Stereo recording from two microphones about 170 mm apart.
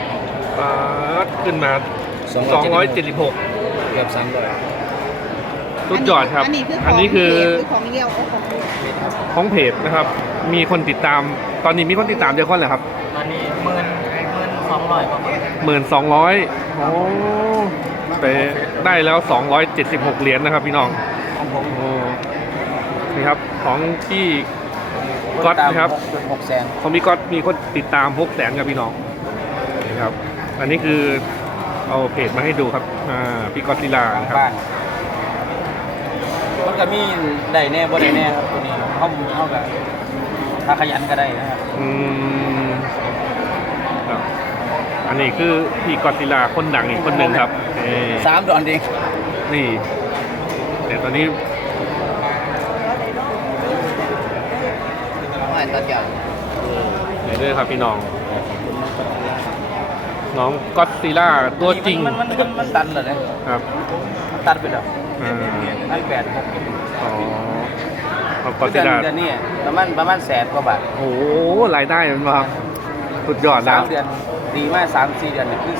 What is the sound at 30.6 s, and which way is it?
Speech, 5° right (ahead or behind).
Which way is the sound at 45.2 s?
5° right (ahead or behind).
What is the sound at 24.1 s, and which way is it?
Speech, 10° right (ahead or behind).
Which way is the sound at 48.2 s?
35° right (ahead or behind).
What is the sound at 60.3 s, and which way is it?
A man's voice, centre (ahead or behind).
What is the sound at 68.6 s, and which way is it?
Speech, 10° right (ahead or behind).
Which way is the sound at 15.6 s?
10° right (ahead or behind).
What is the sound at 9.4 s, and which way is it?
A man's voice, 15° right (ahead or behind).